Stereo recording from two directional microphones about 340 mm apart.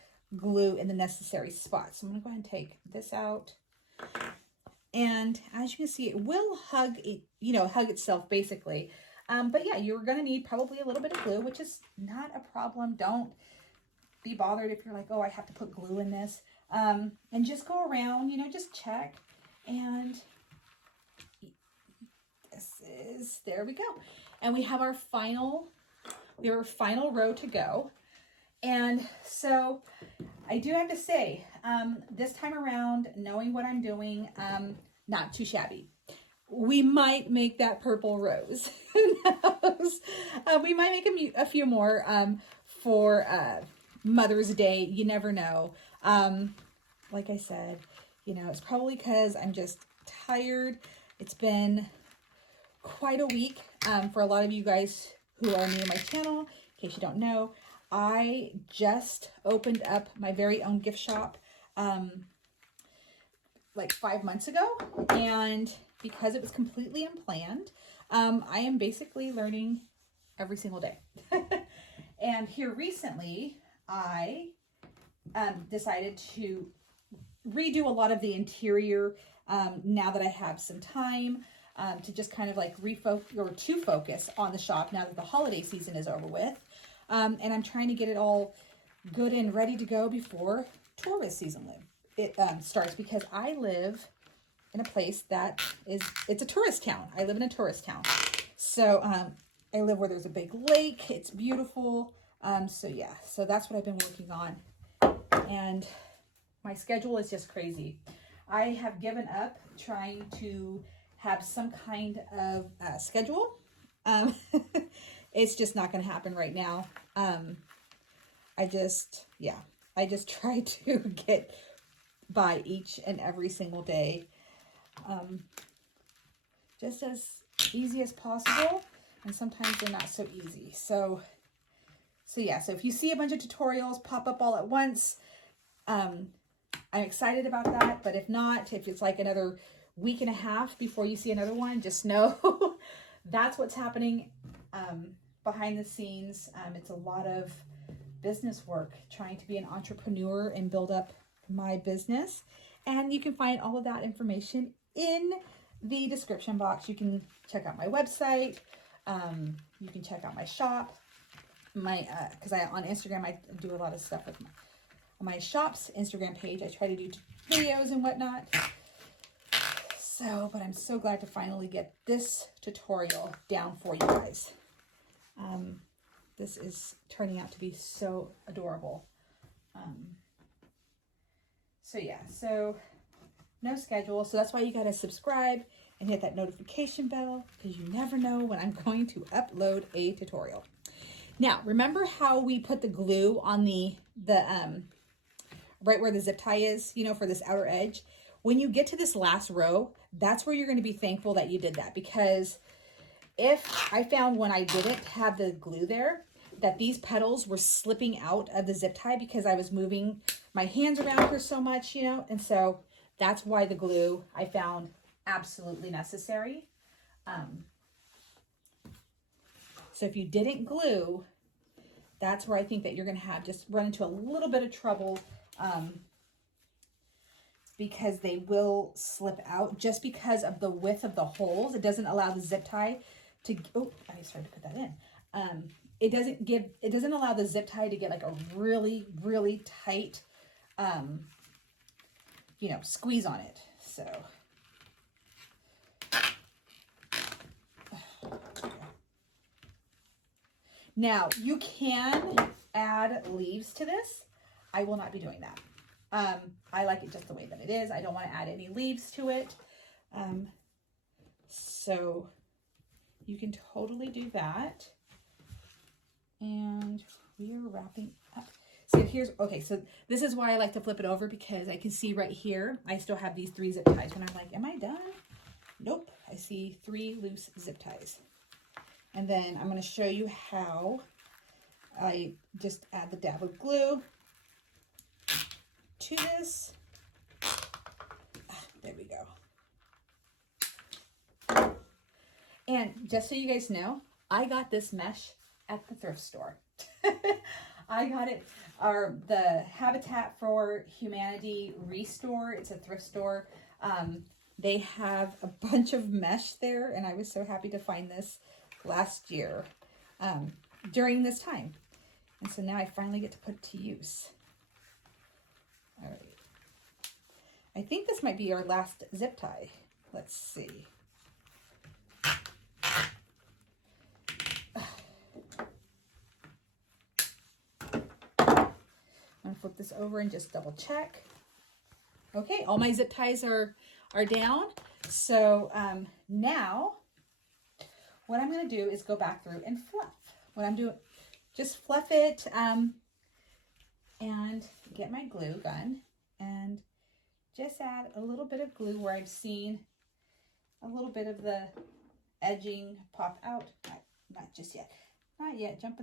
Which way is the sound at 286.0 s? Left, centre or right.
Centre.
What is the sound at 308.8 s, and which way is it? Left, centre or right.
Speech, centre.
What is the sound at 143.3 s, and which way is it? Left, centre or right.
Speech, centre.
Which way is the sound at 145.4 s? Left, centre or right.
Centre.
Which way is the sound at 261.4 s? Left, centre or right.
Centre.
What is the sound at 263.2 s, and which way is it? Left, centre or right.
Speech, centre.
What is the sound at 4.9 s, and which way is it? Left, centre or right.
Speech, centre.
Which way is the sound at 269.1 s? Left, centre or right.
Centre.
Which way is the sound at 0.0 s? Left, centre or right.
Centre.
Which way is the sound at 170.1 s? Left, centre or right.
Centre.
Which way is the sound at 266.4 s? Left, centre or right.
Centre.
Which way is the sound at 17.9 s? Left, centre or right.
Centre.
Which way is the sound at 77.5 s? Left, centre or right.
Centre.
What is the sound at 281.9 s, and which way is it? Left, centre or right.
Speech, centre.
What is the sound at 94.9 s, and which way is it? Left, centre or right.
Speech, centre.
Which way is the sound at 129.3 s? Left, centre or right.
Centre.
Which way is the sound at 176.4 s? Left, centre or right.
Centre.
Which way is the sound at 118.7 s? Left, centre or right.
Centre.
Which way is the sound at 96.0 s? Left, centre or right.
Centre.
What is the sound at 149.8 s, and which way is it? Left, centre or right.
Speech, centre.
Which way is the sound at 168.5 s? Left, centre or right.
Centre.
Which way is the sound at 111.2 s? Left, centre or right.
Centre.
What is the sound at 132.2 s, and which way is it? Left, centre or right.
Speech, centre.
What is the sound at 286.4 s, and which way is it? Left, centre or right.
Speech, centre.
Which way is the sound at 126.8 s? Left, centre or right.
Centre.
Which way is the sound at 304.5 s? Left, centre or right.
Centre.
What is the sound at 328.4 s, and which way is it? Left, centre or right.
Wood, centre.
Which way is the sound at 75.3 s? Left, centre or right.
Centre.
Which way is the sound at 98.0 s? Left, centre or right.
Centre.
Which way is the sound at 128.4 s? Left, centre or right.
Centre.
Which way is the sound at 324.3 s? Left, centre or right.
Centre.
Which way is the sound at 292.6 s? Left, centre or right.
Centre.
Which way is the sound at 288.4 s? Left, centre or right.
Centre.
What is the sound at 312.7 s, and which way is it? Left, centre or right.
Speech, centre.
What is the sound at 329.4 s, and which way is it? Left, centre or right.
Speech, centre.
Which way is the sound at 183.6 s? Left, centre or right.
Centre.